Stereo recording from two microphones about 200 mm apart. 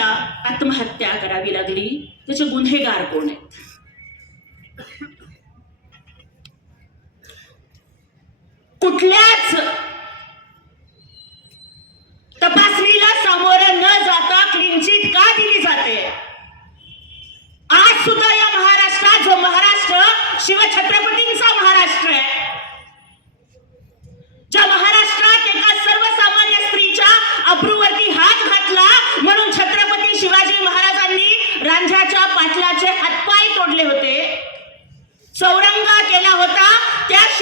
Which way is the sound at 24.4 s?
60° left (ahead or behind).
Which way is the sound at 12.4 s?
60° left (ahead or behind).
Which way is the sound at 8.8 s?
60° left (ahead or behind).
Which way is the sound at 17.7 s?
60° left (ahead or behind).